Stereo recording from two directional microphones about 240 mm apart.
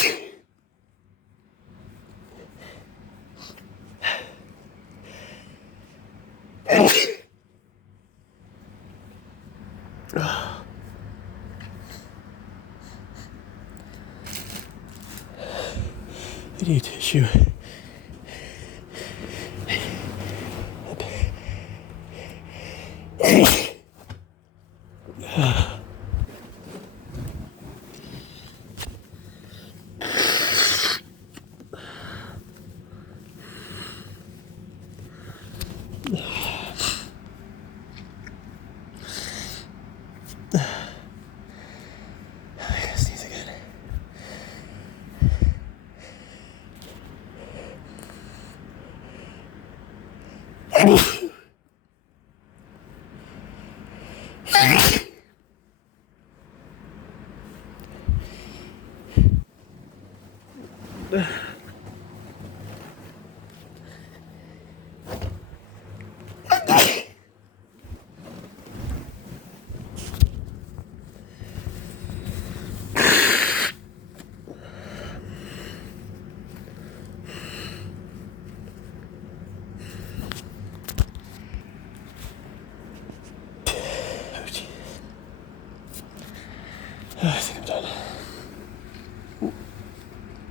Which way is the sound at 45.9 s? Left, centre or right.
Centre.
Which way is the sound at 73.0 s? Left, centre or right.
Centre.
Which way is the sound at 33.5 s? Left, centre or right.
Centre.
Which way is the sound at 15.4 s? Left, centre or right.
Left.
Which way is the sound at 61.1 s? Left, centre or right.
Left.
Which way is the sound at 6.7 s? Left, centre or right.
Left.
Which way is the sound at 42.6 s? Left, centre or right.
Centre.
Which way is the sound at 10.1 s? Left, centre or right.
Left.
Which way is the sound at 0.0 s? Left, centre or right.
Left.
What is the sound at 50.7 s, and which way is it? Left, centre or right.
Sneeze, left.